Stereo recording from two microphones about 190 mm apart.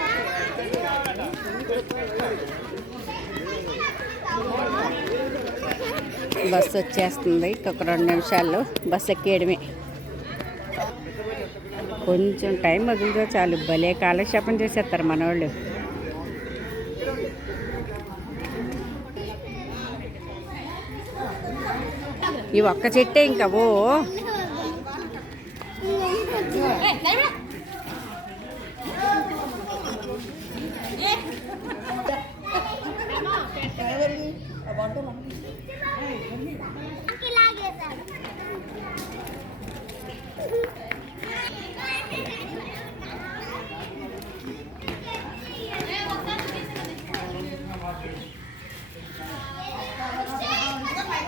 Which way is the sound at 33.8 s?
30° right (ahead or behind).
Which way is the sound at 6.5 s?
Centre (ahead or behind).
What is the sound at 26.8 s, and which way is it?
Children playing, 25° right (ahead or behind).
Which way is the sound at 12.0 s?
5° right (ahead or behind).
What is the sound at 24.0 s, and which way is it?
Children playing, 35° right (ahead or behind).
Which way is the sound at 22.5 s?
5° left (ahead or behind).